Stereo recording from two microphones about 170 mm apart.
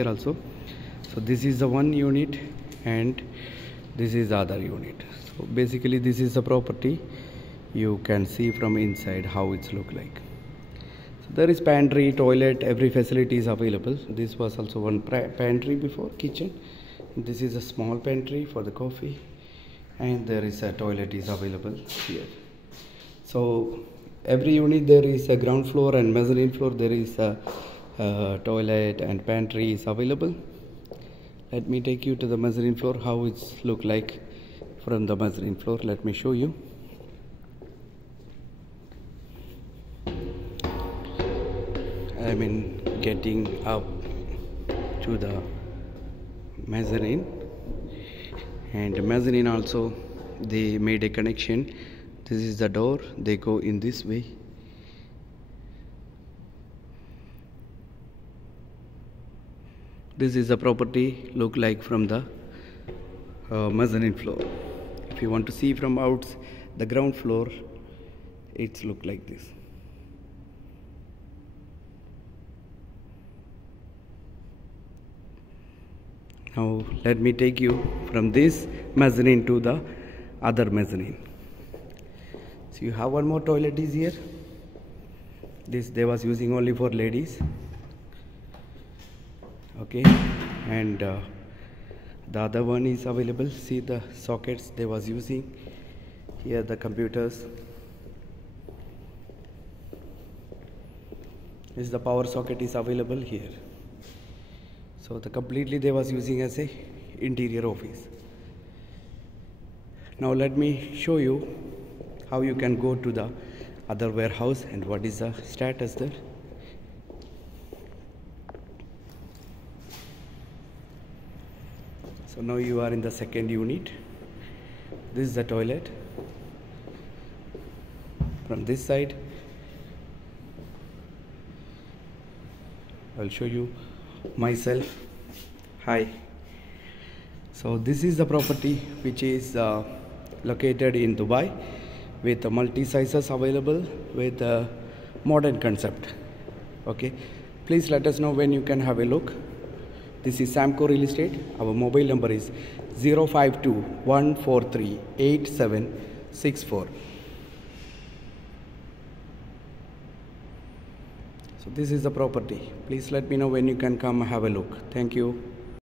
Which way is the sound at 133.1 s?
25° right (ahead or behind).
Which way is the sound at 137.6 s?
20° right (ahead or behind).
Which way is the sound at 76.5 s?
10° left (ahead or behind).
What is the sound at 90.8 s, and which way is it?
A man's voice, 20° right (ahead or behind).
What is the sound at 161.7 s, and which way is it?
A man's voice, 20° right (ahead or behind).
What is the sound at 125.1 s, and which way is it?
Speech, 15° right (ahead or behind).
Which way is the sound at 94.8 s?
20° right (ahead or behind).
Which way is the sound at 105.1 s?
25° right (ahead or behind).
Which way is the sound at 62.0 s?
5° left (ahead or behind).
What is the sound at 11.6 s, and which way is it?
Speech, 20° right (ahead or behind).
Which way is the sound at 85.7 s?
15° right (ahead or behind).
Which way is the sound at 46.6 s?
15° right (ahead or behind).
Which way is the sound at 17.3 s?
35° right (ahead or behind).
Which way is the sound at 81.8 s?
15° right (ahead or behind).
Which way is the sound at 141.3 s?
25° right (ahead or behind).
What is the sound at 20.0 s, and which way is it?
Speech, 35° right (ahead or behind).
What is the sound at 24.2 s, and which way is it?
Speech, 40° right (ahead or behind).